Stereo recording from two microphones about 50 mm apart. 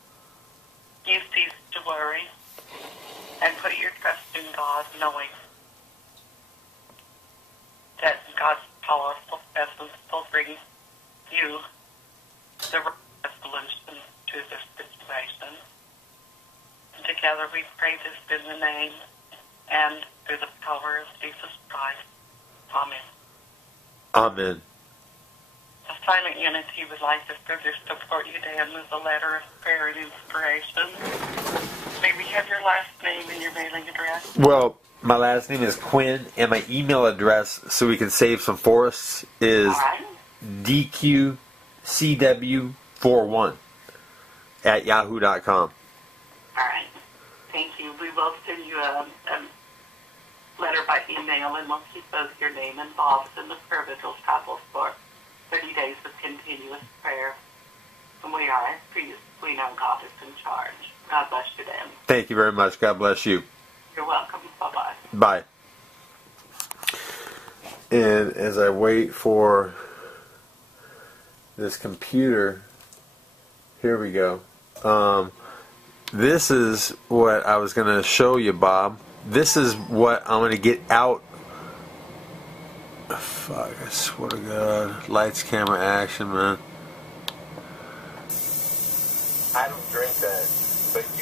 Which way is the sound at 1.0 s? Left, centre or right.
Left.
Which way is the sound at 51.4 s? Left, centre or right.
Right.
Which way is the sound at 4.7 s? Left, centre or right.
Left.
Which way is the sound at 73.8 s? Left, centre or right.
Left.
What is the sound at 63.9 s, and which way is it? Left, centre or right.
Speech, right.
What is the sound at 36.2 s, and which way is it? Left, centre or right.
Speech, centre.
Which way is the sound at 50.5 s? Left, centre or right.
Right.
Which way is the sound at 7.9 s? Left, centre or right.
Left.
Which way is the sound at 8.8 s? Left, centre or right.
Left.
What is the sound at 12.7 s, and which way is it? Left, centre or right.
Telephone, left.